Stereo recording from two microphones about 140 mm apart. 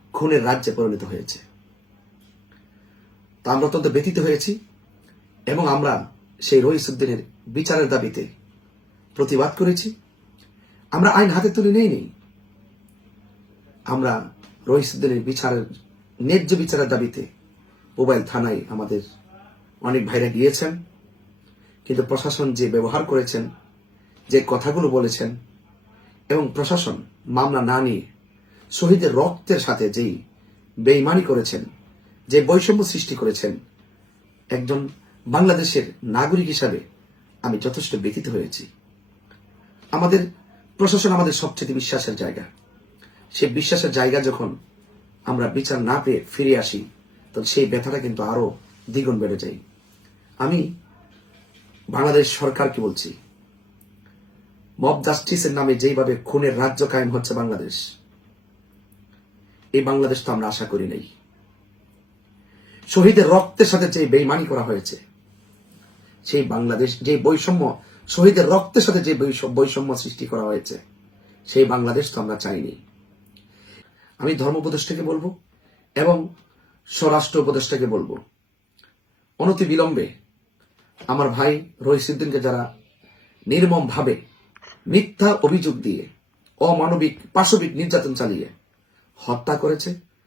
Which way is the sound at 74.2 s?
25° left (ahead or behind).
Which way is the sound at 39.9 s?
20° left (ahead or behind).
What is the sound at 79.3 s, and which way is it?
Speech, 25° left (ahead or behind).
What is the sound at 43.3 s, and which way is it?
Speech, 25° left (ahead or behind).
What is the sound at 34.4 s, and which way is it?
Speech, 25° left (ahead or behind).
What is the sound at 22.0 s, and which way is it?
Speech, 25° left (ahead or behind).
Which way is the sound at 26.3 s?
25° left (ahead or behind).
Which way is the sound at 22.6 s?
25° left (ahead or behind).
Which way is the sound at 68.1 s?
25° left (ahead or behind).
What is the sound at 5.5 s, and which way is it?
Speech, 25° left (ahead or behind).